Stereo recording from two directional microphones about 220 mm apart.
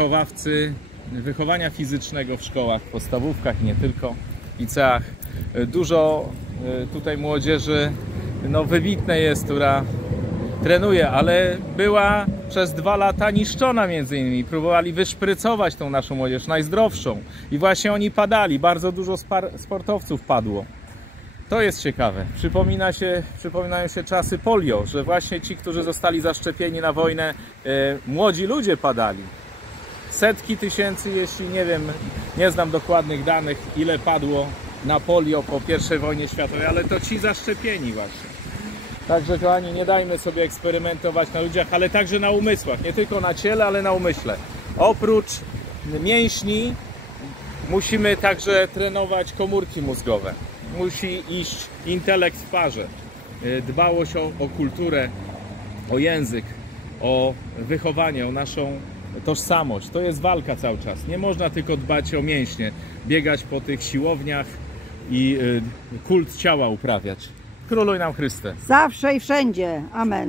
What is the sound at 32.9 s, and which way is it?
Speech, 30° right (ahead or behind).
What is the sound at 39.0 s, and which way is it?
Speech, 25° left (ahead or behind).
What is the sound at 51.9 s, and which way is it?
Speech, 40° left (ahead or behind).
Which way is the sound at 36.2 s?
25° left (ahead or behind).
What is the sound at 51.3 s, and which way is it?
Speech, 25° left (ahead or behind).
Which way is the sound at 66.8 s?
20° left (ahead or behind).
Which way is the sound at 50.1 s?
10° right (ahead or behind).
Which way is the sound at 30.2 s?
5° right (ahead or behind).